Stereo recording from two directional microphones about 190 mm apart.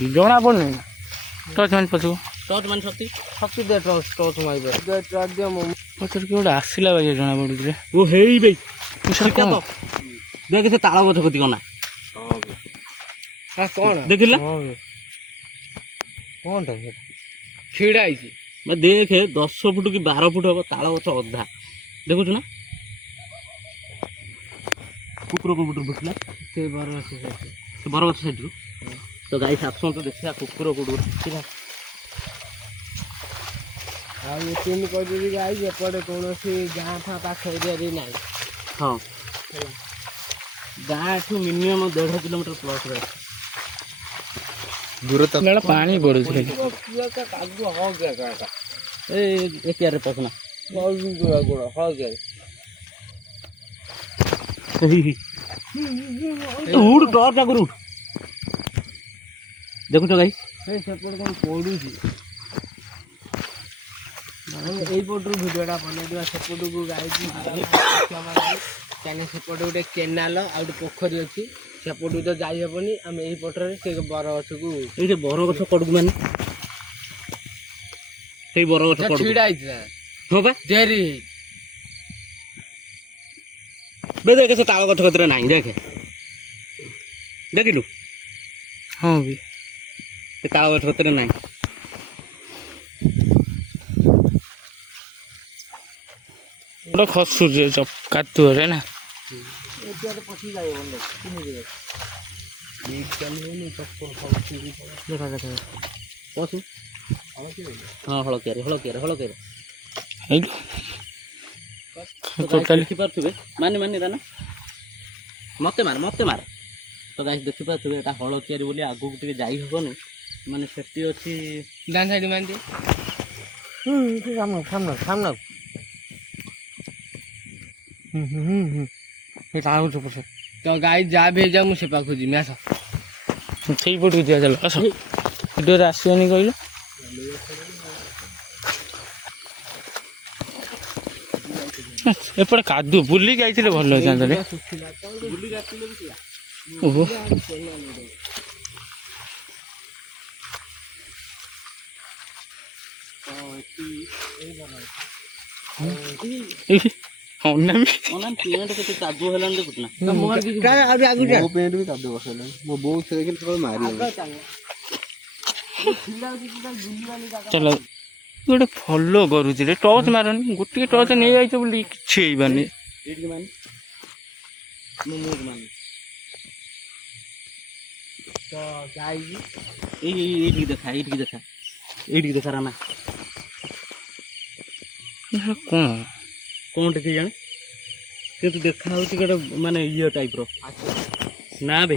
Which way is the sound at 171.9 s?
Centre (ahead or behind).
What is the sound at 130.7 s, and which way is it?
A man's voice, 70° right (ahead or behind).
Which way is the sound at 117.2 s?
35° right (ahead or behind).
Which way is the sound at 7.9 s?
45° right (ahead or behind).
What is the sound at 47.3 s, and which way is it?
Speech, 45° right (ahead or behind).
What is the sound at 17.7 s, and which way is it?
Speech, 55° right (ahead or behind).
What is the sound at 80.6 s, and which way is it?
A man's voice, 30° right (ahead or behind).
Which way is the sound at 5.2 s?
Centre (ahead or behind).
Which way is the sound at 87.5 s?
50° right (ahead or behind).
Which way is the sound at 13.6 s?
55° right (ahead or behind).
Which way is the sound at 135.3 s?
30° left (ahead or behind).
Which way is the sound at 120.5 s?
60° right (ahead or behind).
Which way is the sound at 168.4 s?
Centre (ahead or behind).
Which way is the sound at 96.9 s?
45° right (ahead or behind).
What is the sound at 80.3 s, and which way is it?
Speech, 50° right (ahead or behind).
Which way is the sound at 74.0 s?
15° right (ahead or behind).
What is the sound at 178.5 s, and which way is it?
Speech, 30° left (ahead or behind).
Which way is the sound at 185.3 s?
5° right (ahead or behind).